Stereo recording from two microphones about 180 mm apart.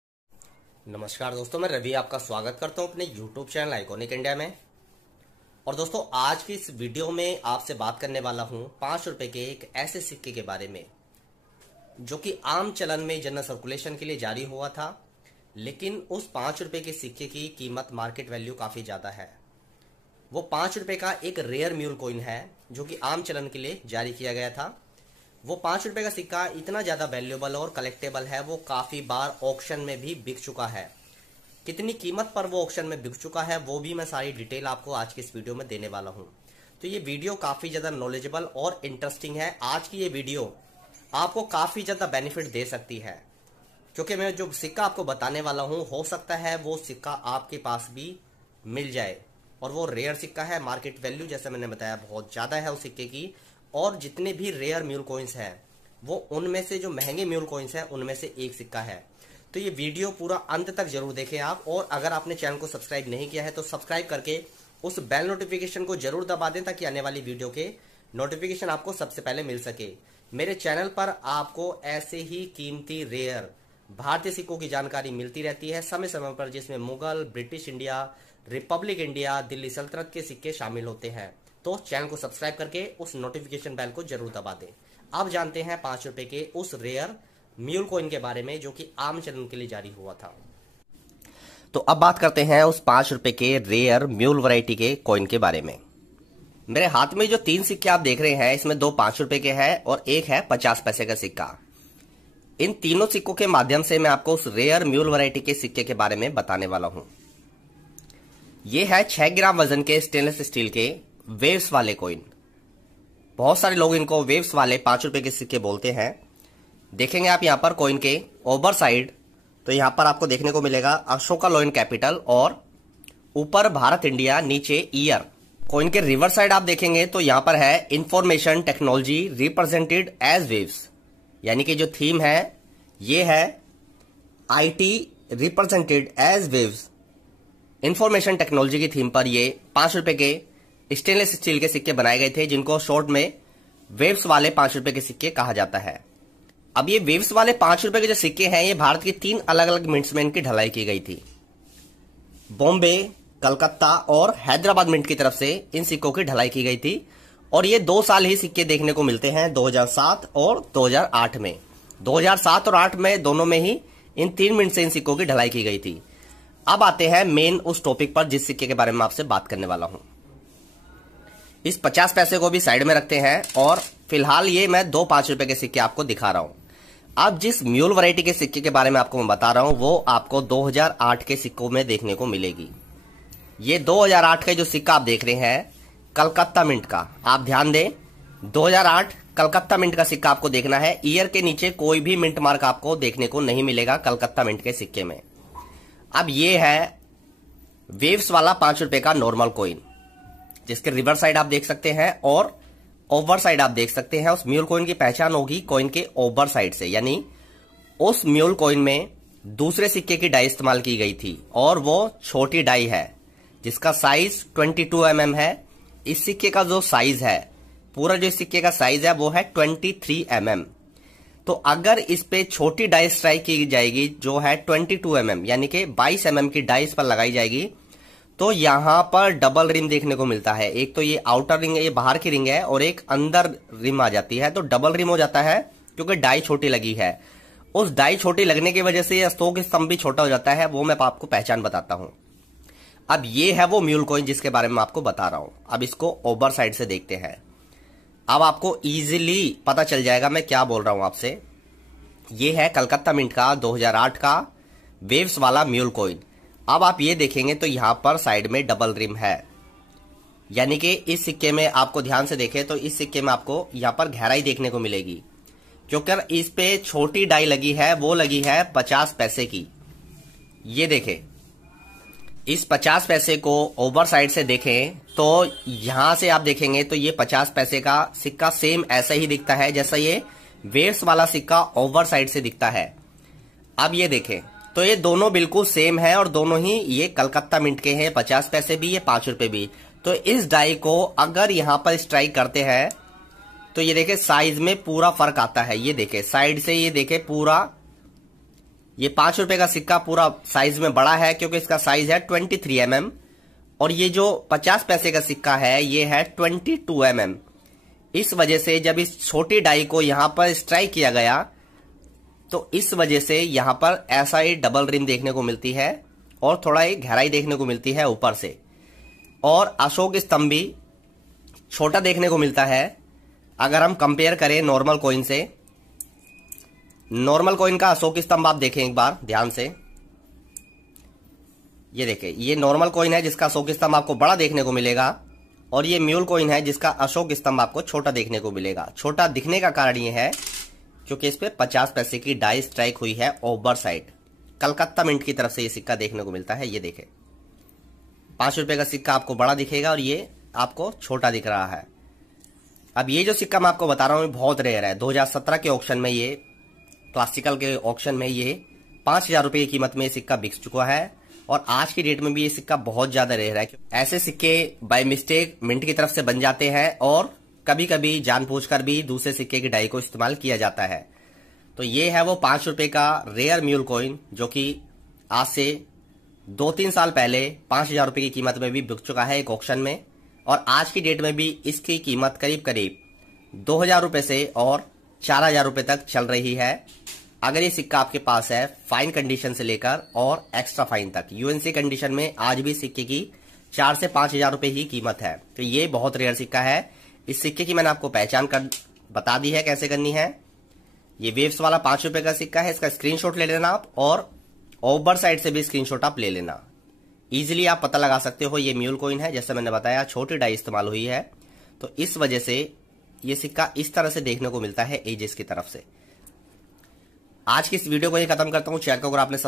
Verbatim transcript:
नमस्कार दोस्तों, मैं रवि आपका स्वागत करता हूं अपने यूट्यूब चैनल आइकॉनिक इंडिया में। और दोस्तों, आज की इस वीडियो में आपसे बात करने वाला हूं पांच रुपए के एक ऐसे सिक्के के बारे में जो कि आम चलन में जनरल सर्कुलेशन के लिए जारी हुआ था, लेकिन उस पांच रुपए के सिक्के की कीमत मार्केट वैल्यू काफी ज्यादा है। वो पांच रुपए का एक रेयर म्यूल कॉइन है जो कि आम चलन के लिए जारी किया गया था। वो पांच रुपए का सिक्का इतना ज्यादा वैल्यूएबल और कलेक्टेबल है, वो काफी बार ऑक्शन में भी बिक चुका है। कितनी कीमत पर वो ऑक्शन में बिक चुका है वो भी मैं सारी डिटेल आपको आज के इस वीडियो में देने वाला हूं। तो ये वीडियो काफी ज्यादा नॉलेजेबल और इंटरेस्टिंग है। आज की ये वीडियो आपको काफी ज्यादा बेनिफिट दे सकती है, क्योंकि मैं जो सिक्का आपको बताने वाला हूं हो सकता है वो सिक्का आपके पास भी मिल जाए। और वो रेयर सिक्का है, मार्केट वैल्यू जैसे मैंने बताया बहुत ज्यादा है उस सिक्के की। और जितने भी रेयर म्यूल कॉइन्स हैं वो उनमें से जो महंगे म्यूल कॉइन्स हैं उनमें से एक सिक्का है। तो ये वीडियो पूरा अंत तक जरूर देखें आप। और अगर आपने चैनल को सब्सक्राइब नहीं किया है तो सब्सक्राइब करके उस बेल नोटिफिकेशन को जरूर दबा दें ताकि आने वाली वीडियो के नोटिफिकेशन आपको सबसे पहले मिल सके। मेरे चैनल पर आपको ऐसे ही कीमती रेयर भारतीय सिक्कों की जानकारी मिलती रहती है समय समय पर, जिसमें Mughal, British India, Republic India, Delhi सल्तनत के सिक्के शामिल होते हैं। तो चैनल को सब्सक्राइब करके उस नोटिफिकेशन बेल को जरूर दबा दें। अब जानते हैं पांच रुपए के उस रेयर म्यूल कॉइन के बारे में जो कि आम चलन के लिए जारी हुआ था। तो अब बात करते हैं उस पांच रुपए के रेयर म्यूल वैरायटी के कॉइन के बारे में। मेरे हाथ में जो तीन सिक्के आप देख रहे हैं इसमें दो पांच रुपए के हैं और एक है पचास पैसे का सिक्का। इन तीनों सिक्कों के माध्यम से मैं आपको उस रेयर म्यूल वैरायटी के सिक्के के बारे में बताने वाला हूं। यह है छह ग्राम वजन के स्टेनलेस स्टील के वेव्स वाले कॉइन। बहुत सारे लोग इनको वेव्स वाले पांच रुपए के सिक्के बोलते हैं। देखेंगे आप यहां पर कॉइन के ओवर साइड, तो यहां पर आपको देखने को मिलेगा अशोका लोइन कैपिटल और ऊपर भारत इंडिया, नीचे ईयर। कॉइन के रिवर साइड आप देखेंगे तो यहां पर है information technology represented as waves, यानी कि जो थीम है ये है IT represented as waves. Information technology की थीम पर ये पांच रुपए के स्टेनलेस स्टील के सिक्के बनाए गए थे, जिनको शॉर्ट में वेव्स वाले पांच रुपए के सिक्के कहा जाता है। अब ये वेव्स वाले पांच रुपए के जो सिक्के हैं ये भारत की तीन अलग अलग मिंट्स में इनकी ढलाई की गई थी। बॉम्बे, कलकत्ता और हैदराबाद मिंट की तरफ से इन सिक्कों की ढलाई की गई थी। और ये दो साल ही सिक्के देखने को मिलते हैं, दो हज़ार सात और दो हज़ार आठ में। दो हज़ार सात और आठ में दोनों में ही इन तीन मिनट से इन सिक्कों की ढलाई की गई थी। अब आते हैं मेन उस टॉपिक पर जिस सिक्के के बारे में आपसे बात करने वाला हूं। इस पचास पैसे को भी साइड में रखते हैं और फिलहाल ये मैं दो पांच रुपए के सिक्के आपको दिखा रहा हूं। अब जिस म्यूल वैरायटी के सिक्के के बारे में आपको मैं बता रहा हूं वो आपको दो हज़ार आठ के सिक्कों में देखने को मिलेगी। ये दो हज़ार आठ का जो सिक्का आप देख रहे हैं कलकत्ता मिंट का, आप ध्यान दें दो हज़ार आठ कलकत्ता मिंट का सिक्का आपको देखना है। ईयर के नीचे कोई भी मिंट मार्क आपको देखने को नहीं मिलेगा कलकत्ता मिंट के सिक्के में। अब ये है वेव्स वाला पांच रुपए का नॉर्मल कॉइन, जिसके रिवर साइड आप देख सकते हैं और ओवर साइड आप देख सकते हैं। उस म्यूल कॉइन की पहचान होगी कॉइन के ओवर साइड से, यानी उस म्यूल कॉइन में दूसरे सिक्के की डाई इस्तेमाल की गई थी और वो छोटी डाई है जिसका साइज बाईस एम एम है। इस सिक्के का जो साइज है, पूरा जो सिक्के का साइज है वो है तेईस एम एम, तो अगर इस पे छोटी डाई स्ट्राइक की जाएगी जो है बाईस एम एम यानी कि बाईस एम एम की डाई इस पर लगाई जाएगी, तो यहां पर डबल रिम देखने को मिलता है। एक तो ये आउटर रिंग है, ये बाहर की रिंग है, और एक अंदर रिम आ जाती है, तो डबल रिम हो जाता है क्योंकि डाई छोटी लगी है। उस डाई छोटी लगने की वजह से ये अशोक स्तंभ भी छोटा हो जाता है, वो मैं आपको पहचान बताता हूं। अब ये है वो म्यूल कॉइन जिसके बारे में आपको बता रहा हूं। अब इसको ओवर साइड से देखते हैं। अब आपको इजीली पता चल जाएगा मैं क्या बोल रहा हूं आपसे। ये है कलकत्ता मिंट का दो हज़ार आठ का वेव्स वाला म्यूल कॉइन। अब आप ये देखेंगे तो यहां पर साइड में डबल रिम है, यानी कि इस सिक्के में आपको ध्यान से देखें तो इस सिक्के में आपको यहां पर गहराई देखने को मिलेगी, क्योंकि इस पे छोटी डाई लगी है, वो लगी है पचास पैसे की। ये देखें, इस पचास पैसे को ओवर साइड से देखें तो यहां से आप देखेंगे तो ये पचास पैसे का सिक्का सेम ऐसा ही दिखता है जैसा ये वेव्स वाला सिक्का ओवर साइड से दिखता है। अब ये देखें तो ये दोनों बिल्कुल सेम है और दोनों ही ये कलकत्ता मिंट के हैं, पचास पैसे भी, ये पांच रुपए भी। तो इस डाई को अगर यहां पर स्ट्राइक करते हैं तो ये देखें साइज में पूरा फर्क आता है। ये देखें साइड से, ये देखें पूरा, ये पांच रुपए का सिक्का पूरा साइज में बड़ा है क्योंकि इसका साइज है तेईस एम एम, और ये जो पचास पैसे का सिक्का है ये है बाईस एम एम। इस वजह से जब इस छोटी डाई को यहां पर स्ट्राइक किया गया तो इस वजह से यहां पर ऐसा ही डबल रिम देखने को मिलती है और थोड़ा ही गहराई देखने को मिलती है ऊपर से, और अशोक स्तंभ भी छोटा देखने को मिलता है। अगर हम कंपेयर करें नॉर्मल कॉइन से, नॉर्मल कॉइन का अशोक स्तंभ आप देखें एक बार ध्यान से। ये देखें, ये नॉर्मल कॉइन है जिसका अशोक स्तंभ आपको बड़ा देखने को मिलेगा, और ये म्यूल कॉइन है जिसका अशोक स्तंभ आपको छोटा देखने को मिलेगा। छोटा दिखने का कारण ये है क्योंकि इस पे पचास पैसे की डाई स्ट्राइक हुई है ओवर साइड। कलकत्ता मिंट की तरफ से ये सिक्का देखने को मिलता है। ये देखें, पांच रुपए का सिक्का आपको बड़ा दिखेगा और ये आपको छोटा दिख रहा है। अब ये जो सिक्का मैं आपको बता रहा हूं बहुत रेयर है। दो हज़ार सत्रह के ऑक्शन में, ये क्लासिकल के ऑक्शन में ये पांच हजार रुपए की कीमत में ये सिक्का बिक चुका है, और आज की डेट में भी ये सिक्का बहुत ज्यादा रेयर है। ऐसे सिक्के बाय मिस्टेक मिंट की तरफ से बन जाते हैं और कभी कभी जानबूझकर भी दूसरे सिक्के की डाई को इस्तेमाल किया जाता है। तो ये है वो पांच रुपए का रेयर म्यूल कॉइन जो कि आज से दो तीन साल पहले पांच हजार रुपए की कीमत में भी बिक चुका है एक ऑक्शन में, और आज की डेट में भी इसकी कीमत करीब करीब दो हजार रुपए से और चार हजार रुपए तक चल रही है। अगर ये सिक्का आपके पास है फाइन कंडीशन से लेकर और एक्स्ट्रा फाइन तक, यूएनसी कंडीशन में आज भी सिक्के की चार से पांच हजार रुपए ही कीमत है। तो ये बहुत रेयर सिक्का है। इस सिक्के की मैंने आपको पहचान कर बता दी है कैसे करनी है। ये वेव्स वाला पांच रुपए का सिक्का है, इसका स्क्रीनशॉट ले लेना आप, और ओवर साइड से भी स्क्रीनशॉट आप ले लेना। इजीली आप पता लगा सकते हो ये म्यूल कॉइन है। जैसे मैंने बताया छोटी डाई इस्तेमाल हुई है, तो इस वजह से ये सिक्का इस तरह से देखने को मिलता है एजेस की तरफ से। आज की इस वीडियो को ये खत्म करता हूं। चैनल को अगर आपने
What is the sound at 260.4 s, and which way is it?
Speech, centre (ahead or behind).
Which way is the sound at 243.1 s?
Centre (ahead or behind).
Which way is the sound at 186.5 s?
5° left (ahead or behind).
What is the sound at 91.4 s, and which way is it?
Speech, centre (ahead or behind).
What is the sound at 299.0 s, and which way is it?
Speech, 5° left (ahead or behind).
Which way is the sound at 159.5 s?
25° right (ahead or behind).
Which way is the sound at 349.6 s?
Centre (ahead or behind).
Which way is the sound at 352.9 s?
5° left (ahead or behind).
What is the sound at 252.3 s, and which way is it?
Speech, centre (ahead or behind).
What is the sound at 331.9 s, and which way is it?
Speech, centre (ahead or behind).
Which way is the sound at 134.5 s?
20° right (ahead or behind).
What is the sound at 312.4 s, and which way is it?
Speech, 5° left (ahead or behind).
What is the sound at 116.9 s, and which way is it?
Speech, centre (ahead or behind).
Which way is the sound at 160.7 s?
5° right (ahead or behind).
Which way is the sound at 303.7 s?
5° left (ahead or behind).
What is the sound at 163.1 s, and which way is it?
Speech, 5° left (ahead or behind).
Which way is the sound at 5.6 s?
Centre (ahead or behind).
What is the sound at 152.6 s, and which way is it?
Speech, 30° right (ahead or behind).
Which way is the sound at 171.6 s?
Centre (ahead or behind).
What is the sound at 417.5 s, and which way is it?
Speech, 5° left (ahead or behind).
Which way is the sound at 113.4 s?
Centre (ahead or behind).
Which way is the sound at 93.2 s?
Centre (ahead or behind).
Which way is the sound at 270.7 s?
Centre (ahead or behind).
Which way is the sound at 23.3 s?
Centre (ahead or behind).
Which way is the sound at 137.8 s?
Centre (ahead or behind).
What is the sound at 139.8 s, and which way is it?
Speech, centre (ahead or behind).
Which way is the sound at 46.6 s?
Centre (ahead or behind).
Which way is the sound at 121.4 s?
Centre (ahead or behind).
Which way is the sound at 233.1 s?
5° left (ahead or behind).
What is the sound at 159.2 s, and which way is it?
Speech, 15° right (ahead or behind).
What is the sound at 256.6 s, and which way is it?
Speech, centre (ahead or behind).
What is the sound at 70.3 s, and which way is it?
Speech, centre (ahead or behind).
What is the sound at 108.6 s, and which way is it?
Speech, centre (ahead or behind).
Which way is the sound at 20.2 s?
Centre (ahead or behind).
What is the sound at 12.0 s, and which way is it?
Speech, centre (ahead or behind).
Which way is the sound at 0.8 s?
Centre (ahead or behind).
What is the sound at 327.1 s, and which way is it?
Speech, centre (ahead or behind).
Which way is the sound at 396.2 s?
5° left (ahead or behind).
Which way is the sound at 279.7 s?
5° left (ahead or behind).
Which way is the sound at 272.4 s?
Centre (ahead or behind).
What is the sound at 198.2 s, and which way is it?
Speech, 5° left (ahead or behind).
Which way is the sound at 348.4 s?
Centre (ahead or behind).